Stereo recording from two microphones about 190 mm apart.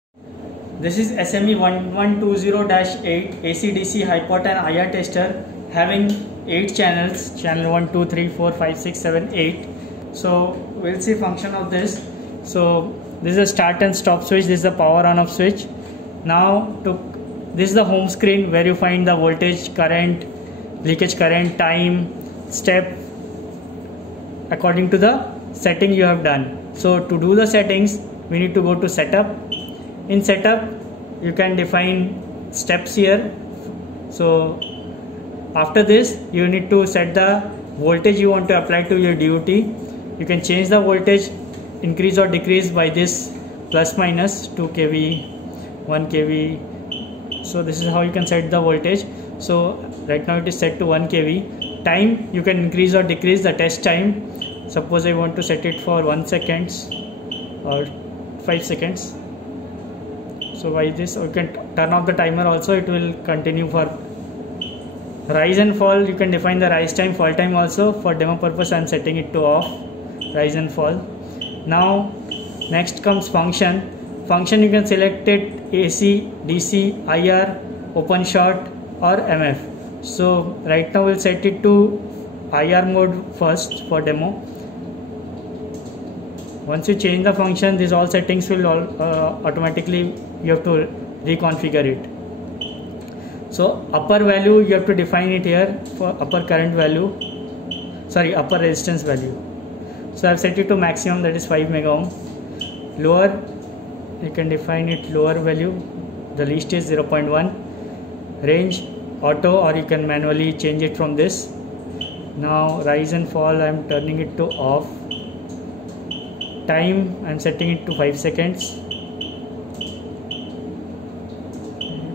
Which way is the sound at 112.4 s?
55° left (ahead or behind).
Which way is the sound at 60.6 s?
55° left (ahead or behind).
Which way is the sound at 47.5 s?
50° left (ahead or behind).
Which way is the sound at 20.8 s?
50° left (ahead or behind).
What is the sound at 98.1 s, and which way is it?
A man's voice, 55° left (ahead or behind).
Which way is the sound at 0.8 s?
55° left (ahead or behind).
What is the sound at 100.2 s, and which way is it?
A man's voice, 50° left (ahead or behind).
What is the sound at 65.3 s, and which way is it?
Speech, 50° left (ahead or behind).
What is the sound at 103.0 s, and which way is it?
Speech, 55° left (ahead or behind).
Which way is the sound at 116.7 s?
55° left (ahead or behind).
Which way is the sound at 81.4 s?
55° left (ahead or behind).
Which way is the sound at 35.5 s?
55° left (ahead or behind).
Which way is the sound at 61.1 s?
50° left (ahead or behind).